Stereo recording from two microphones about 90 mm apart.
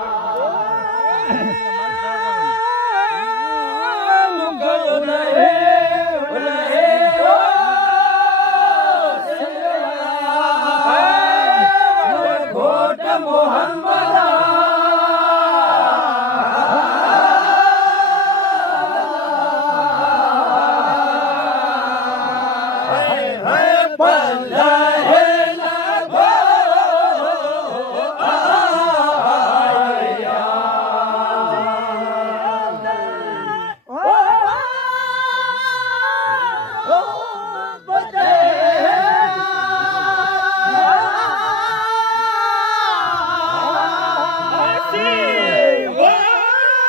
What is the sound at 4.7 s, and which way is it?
Singing, 35° right (ahead or behind).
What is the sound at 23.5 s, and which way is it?
Battle cry, 55° left (ahead or behind).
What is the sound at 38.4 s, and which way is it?
Carnatic music, 45° right (ahead or behind).